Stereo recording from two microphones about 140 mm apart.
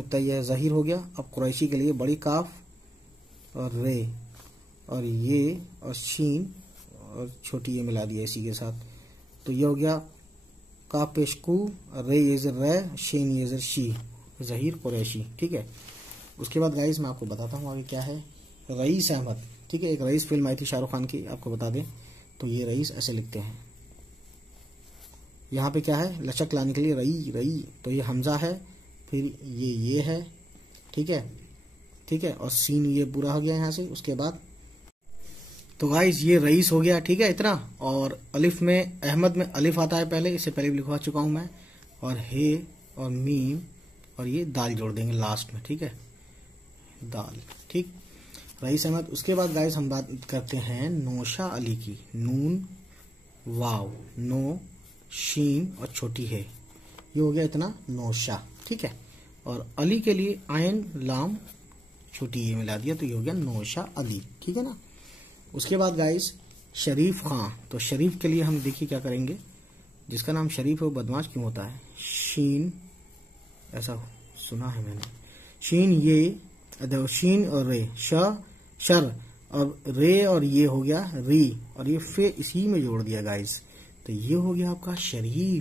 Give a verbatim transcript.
यह ज़हीर हो गया। अब कुरैशी के लिए बड़ी काफ और रे और ये और शीन और छोटी ये मिला दिया इसी के साथ, तो ये हो गया काफ पेश कू, रे येजर रे, शीन येजर शी, ज़हीर कुरैशी। ठीक है, उसके बाद गाइस मैं आपको बताता हूँ आगे क्या है। रईस अहमद, ठीक है, एक रईस फिल्म आई थी शाहरुख खान की, आपको बता दें तो ये रईस ऐसे लिखते हैं। यहाँ पे क्या है, लचक लाने के लिए रई रई, तो ये हमजा है, फिर ये ये है, ठीक है ठीक है और सीन ये पूरा हो गया यहाँ से। उसके बाद तो गाइस ये रईस हो गया, ठीक है इतना। और अलिफ में, अहमद में अलिफ आता है पहले, इससे पहले भी लिखवा चुका हूँ मैं, और हे और मीम और ये दाल जोड़ देंगे लास्ट में, ठीक है दाल, ठीक रईस अहमद। उसके बाद गाइस हम बात करते हैं नौशा अली की, नून वाव, नो शीन और छोटी है, ये हो गया इतना नौशा, ठीक है। और अली के लिए आयन लाम छोटी ये मिला दिया, तो ये हो गया नौशा अली, ठीक है ना। उसके बाद गाइस शरीफ खां, तो शरीफ के लिए हम देखिए क्या करेंगे, जिसका नाम शरीफ है वो बदमाश क्यों होता है, शीन, ऐसा सुना है मैंने, शीन ये शीन और रे, श शर, अब रे और ये हो गया री, और ये फे इसी में जोड़ दिया गाइस, तो ये हो गया आपका शरीफ।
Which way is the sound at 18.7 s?
45° right (ahead or behind).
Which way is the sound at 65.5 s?
35° right (ahead or behind).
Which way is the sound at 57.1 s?
25° right (ahead or behind).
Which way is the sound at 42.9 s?
10° right (ahead or behind).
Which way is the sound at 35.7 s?
5° right (ahead or behind).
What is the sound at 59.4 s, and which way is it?
Speech, 10° right (ahead or behind).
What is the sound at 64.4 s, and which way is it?
Speech, 35° left (ahead or behind).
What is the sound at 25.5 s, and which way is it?
Speech, 25° right (ahead or behind).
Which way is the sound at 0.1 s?
20° right (ahead or behind).